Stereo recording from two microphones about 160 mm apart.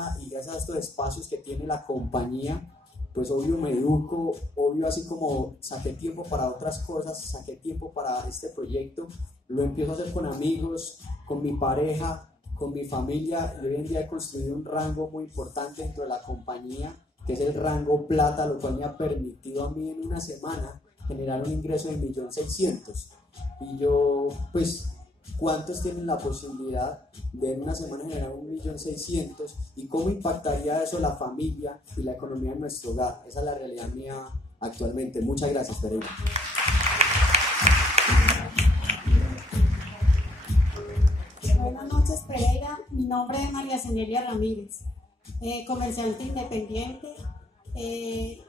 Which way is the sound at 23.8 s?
35° left (ahead or behind).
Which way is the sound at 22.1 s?
35° left (ahead or behind).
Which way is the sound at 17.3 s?
35° left (ahead or behind).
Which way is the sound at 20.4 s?
30° left (ahead or behind).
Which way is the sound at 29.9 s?
35° left (ahead or behind).